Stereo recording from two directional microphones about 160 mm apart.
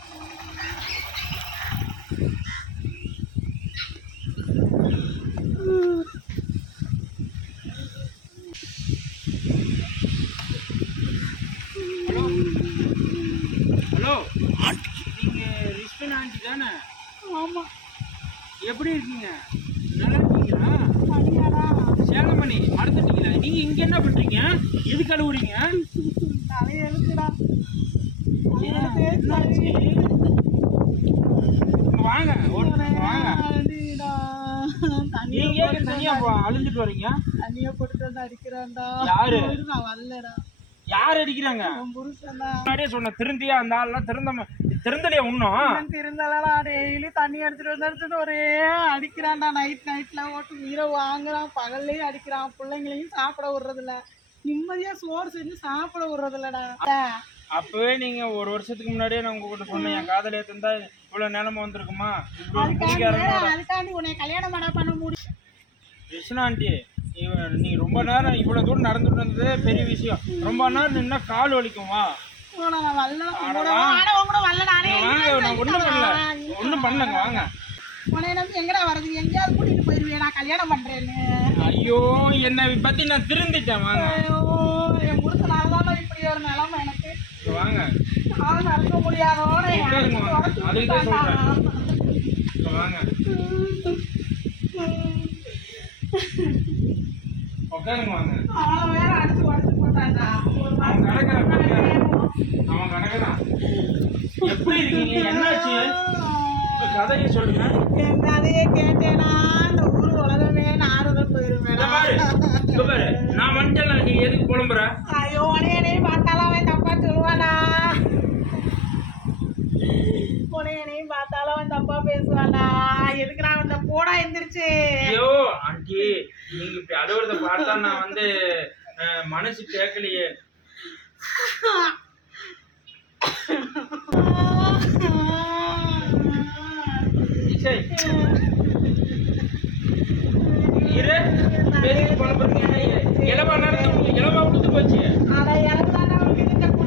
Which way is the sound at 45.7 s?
15° right (ahead or behind).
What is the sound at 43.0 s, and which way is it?
A man's voice, 5° right (ahead or behind).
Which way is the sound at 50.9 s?
30° left (ahead or behind).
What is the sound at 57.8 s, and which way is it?
Speech, 55° left (ahead or behind).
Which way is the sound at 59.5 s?
10° left (ahead or behind).